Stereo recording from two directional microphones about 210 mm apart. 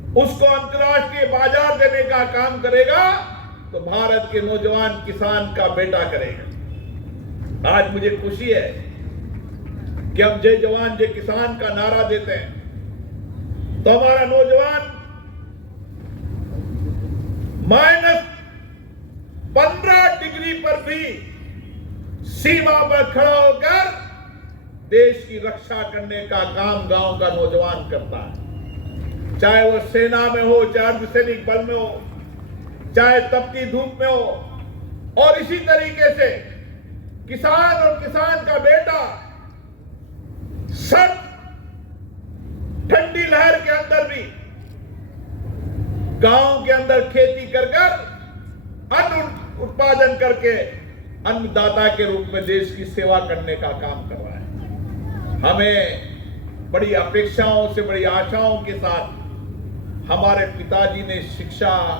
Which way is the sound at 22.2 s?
55° right (ahead or behind).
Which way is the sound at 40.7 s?
55° right (ahead or behind).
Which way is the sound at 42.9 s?
50° right (ahead or behind).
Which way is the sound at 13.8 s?
50° right (ahead or behind).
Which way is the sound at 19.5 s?
50° right (ahead or behind).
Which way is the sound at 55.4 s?
50° right (ahead or behind).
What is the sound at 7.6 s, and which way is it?
A man's voice, 55° right (ahead or behind).